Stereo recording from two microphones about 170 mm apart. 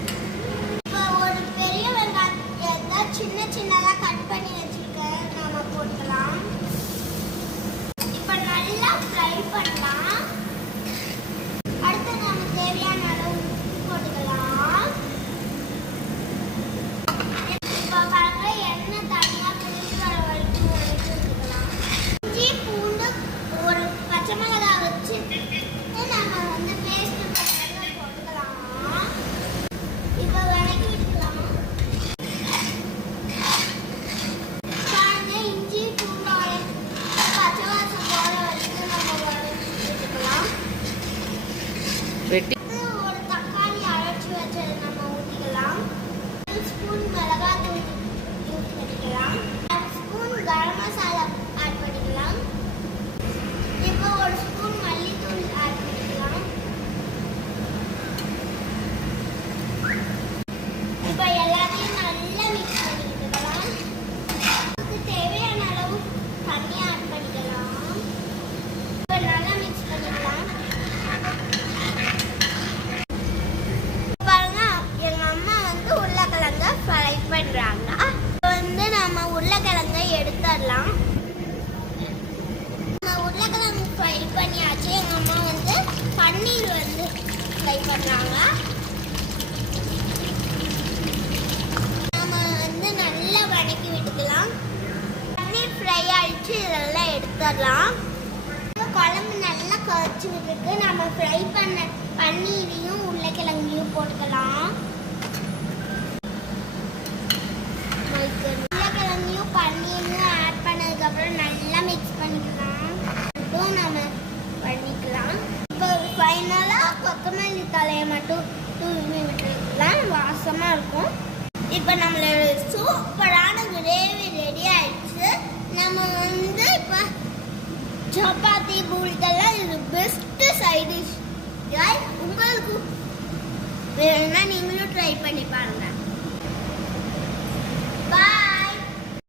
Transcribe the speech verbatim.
ஒரு பெரிய வெங்காயத்தை சின்ன சின்னதாக கட் பண்ணி வச்சுருக்கேன், நம்ம போட்டுக்கலாம். இப்போ நல்லா ஃப்ரை பண்ணலாம். அடுத்து நம்ம தேவையான அளவு உப்பு போட்டுக்கலாம். இப்போ பாருங்க, எண்ணெய் தனியாக பிடிச்சி வர வரைக்கும் வரைக்கும் விட்டுக்கலாம். இஞ்சி பூண்டு ஒரு பச்சை மிளகாய் வச்சு நம்ம வந்து பேஸ்ட் பண்ணி போட்டுக்கலாம். இப்போ வதக்கி விட்டுக்கலாம். பாருங்க, இஞ்சி பூண்டோட பச்சை வாசம் போற வரைக்கும் நம்ம வதக்கி விட்டுக்கலாம். ஒரு தக்காளி அரைச்சி வச்சதை நம்ம ஊற்றிக்கலாம். ஒரு ஸ்பூன் மிளகாய் தூள் யூஸ் பண்ணிக்கலாம். ஒரு ஸ்பூன் கரம் மசாலா ஆட் பண்ணிக்கலாம். இப்போ ஒரு ஸ்பூன் மல்லித்தூள் ஆட் பண்ணிக்கலாம். இப்போ எல்லாத்தையும் நல்லா மிக்ஸ் பண்ணிக்கலாம். அதுக்கு தேவையான அளவு தண்ணி ஆட் பண்ணிக்கலாம். இப்போ நல்லா மிக்ஸ் பண்ணிக்கலாம். பாருங்க, எங்க அம்மா வந்து உருளைக்கிழங்க ஃப்ரை பண்றாங்க. இப்போ வந்து நம்ம உருளைக்கிழங்க எடுத்துடலாம். உருளைக்கிழங்கு ஃப்ரை பண்ணியாச்சு. எங்கள் அம்மா வந்து பன்னீர் வந்து ஃப்ரை பண்ணுறாங்க. நம்ம வந்து நல்லா வதக்கி விட்டுக்கலாம். பன்னீர் ஃப்ரை ஆகிடுச்சு, இதெல்லாம் எடுத்துடலாம். குழம்பு நல்லா கொதிச்சு விட்டுருக்கு. நம்ம ஃப்ரை பண்ண பன்னீரையும் உருளைக்கிழங்கையும் போட்டுக்கலாம். உருளைக்கிழங்கையும் பன்னீரையும் ஆட் பண்ணதுக்கப்புறம் நல்லா மிக்ஸ் பண்ணிக்கலாம். நம்ம பண்ணிக்கலாம். இப்போ ஃபைனலாக கொத்தமல்லி தலையை மட்டும் தூவி விட்டுருக்கலாம், வாசமாக இருக்கும். இப்போ நம்மளோட சூப்பரான கிரேவி ரெடி ஆயிடுச்சு. நம்ம வந்து இப்போ சப்பாத்தி பூரிக்கெல்லாம் இது பெஸ்ட்டு சைட் டிஷ். உங்களுக்கு வேணும்னா நீங்களும் ட்ரை பண்ணி பாருங்கள்.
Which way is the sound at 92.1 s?
25° left (ahead or behind).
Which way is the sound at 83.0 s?
25° left (ahead or behind).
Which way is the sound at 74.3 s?
5° left (ahead or behind).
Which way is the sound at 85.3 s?
30° left (ahead or behind).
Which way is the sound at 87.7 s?
30° left (ahead or behind).